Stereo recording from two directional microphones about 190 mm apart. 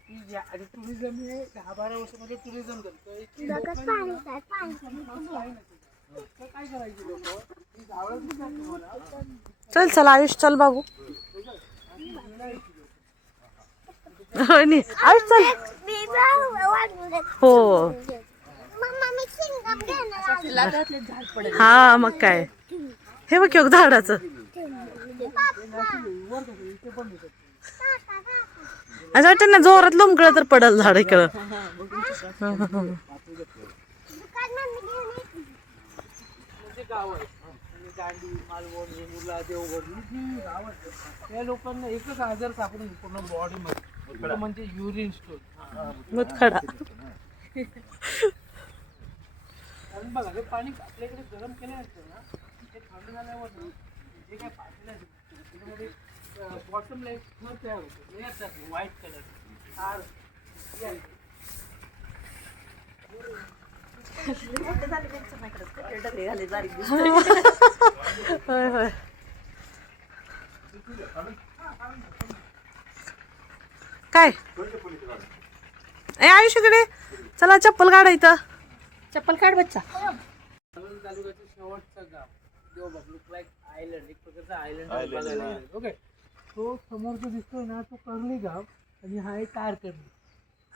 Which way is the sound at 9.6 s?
15° right (ahead or behind).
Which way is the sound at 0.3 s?
15° right (ahead or behind).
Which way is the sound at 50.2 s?
5° right (ahead or behind).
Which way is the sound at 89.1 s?
5° right (ahead or behind).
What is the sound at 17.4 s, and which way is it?
Speech, centre (ahead or behind).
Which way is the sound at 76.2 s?
5° right (ahead or behind).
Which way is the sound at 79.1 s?
60° right (ahead or behind).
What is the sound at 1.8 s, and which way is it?
Speech, 45° right (ahead or behind).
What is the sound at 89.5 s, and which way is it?
A woman's voice, 20° left (ahead or behind).